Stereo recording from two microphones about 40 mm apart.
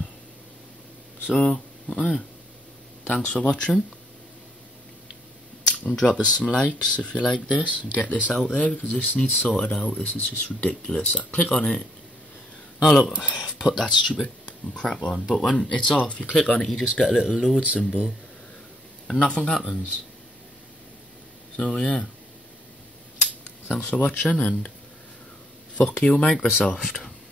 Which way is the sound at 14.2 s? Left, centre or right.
Left.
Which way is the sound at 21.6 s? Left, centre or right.
Centre.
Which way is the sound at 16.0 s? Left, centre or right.
Left.